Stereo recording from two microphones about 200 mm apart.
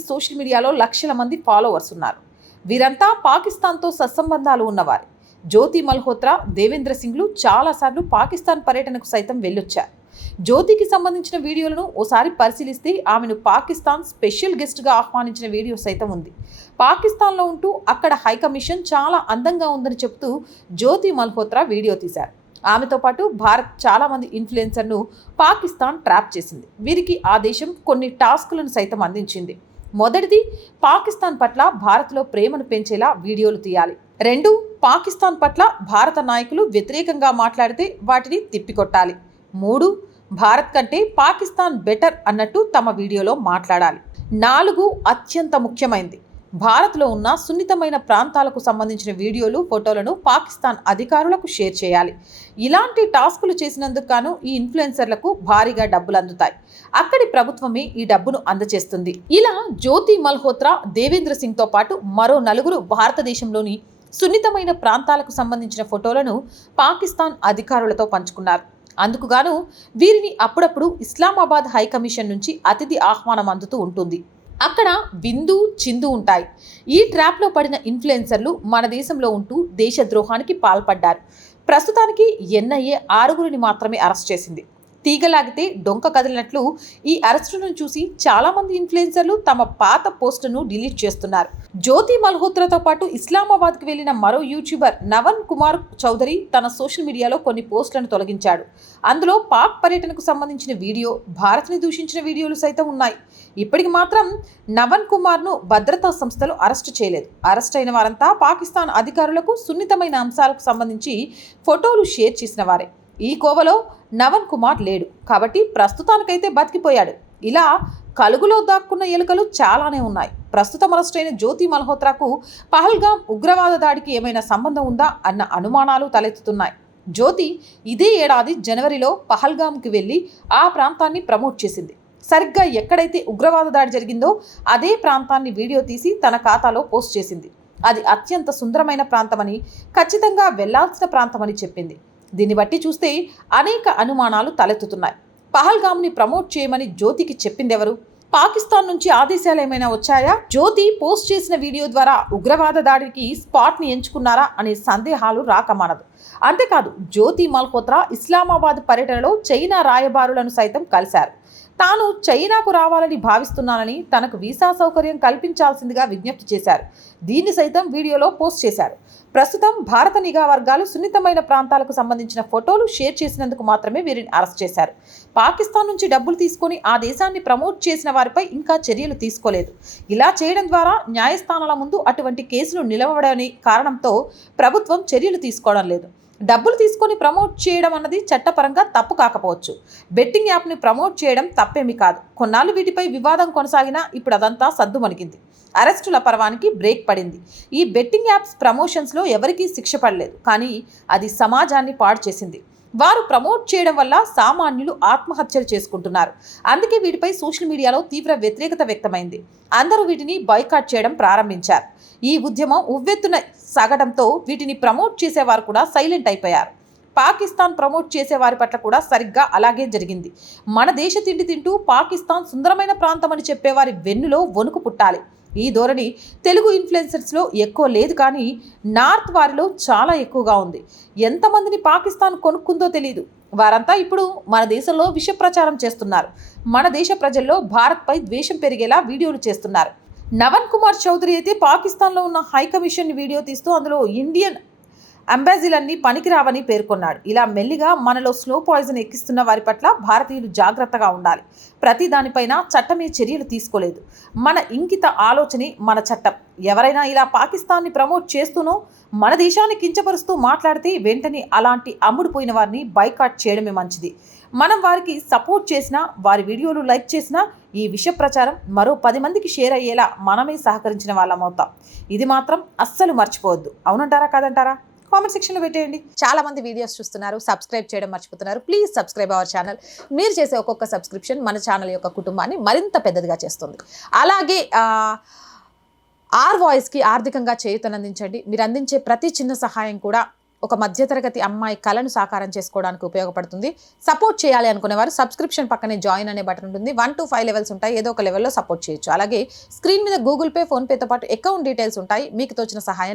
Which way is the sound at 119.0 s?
5° right (ahead or behind).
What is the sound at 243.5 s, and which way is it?
Speech, 10° left (ahead or behind).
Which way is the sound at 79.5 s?
Centre (ahead or behind).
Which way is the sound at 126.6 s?
5° right (ahead or behind).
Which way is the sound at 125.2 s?
5° right (ahead or behind).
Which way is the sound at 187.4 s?
5° right (ahead or behind).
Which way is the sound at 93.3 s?
5° right (ahead or behind).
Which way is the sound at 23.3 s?
5° right (ahead or behind).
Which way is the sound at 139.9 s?
5° right (ahead or behind).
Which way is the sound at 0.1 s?
5° right (ahead or behind).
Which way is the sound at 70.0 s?
Centre (ahead or behind).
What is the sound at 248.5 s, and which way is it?
A woman's voice, 10° right (ahead or behind).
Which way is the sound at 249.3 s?
5° right (ahead or behind).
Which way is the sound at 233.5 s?
5° right (ahead or behind).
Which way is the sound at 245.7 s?
10° right (ahead or behind).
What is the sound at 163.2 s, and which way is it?
A woman's voice, 5° right (ahead or behind).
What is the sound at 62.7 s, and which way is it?
Speech, centre (ahead or behind).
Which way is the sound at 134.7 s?
5° right (ahead or behind).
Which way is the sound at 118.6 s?
15° left (ahead or behind).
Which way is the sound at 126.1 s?
15° left (ahead or behind).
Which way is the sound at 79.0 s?
20° left (ahead or behind).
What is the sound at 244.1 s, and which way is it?
A woman's voice, 5° right (ahead or behind).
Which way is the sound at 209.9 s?
5° right (ahead or behind).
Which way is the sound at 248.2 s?
10° left (ahead or behind).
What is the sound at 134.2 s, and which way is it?
A woman's voice, 15° left (ahead or behind).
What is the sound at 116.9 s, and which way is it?
A woman's voice, 5° right (ahead or behind).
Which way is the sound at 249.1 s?
10° left (ahead or behind).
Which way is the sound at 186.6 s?
5° right (ahead or behind).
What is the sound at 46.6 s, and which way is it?
Speech, centre (ahead or behind).